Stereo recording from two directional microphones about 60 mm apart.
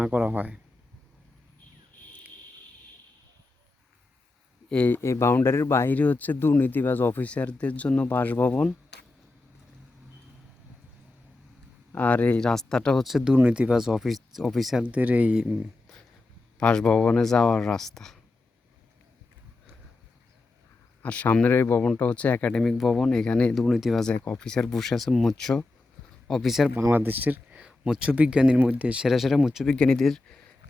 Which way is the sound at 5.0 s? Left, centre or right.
Left.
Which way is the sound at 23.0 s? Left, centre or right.
Centre.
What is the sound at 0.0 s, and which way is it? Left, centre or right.
Speech, right.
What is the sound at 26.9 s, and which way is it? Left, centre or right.
Speech, right.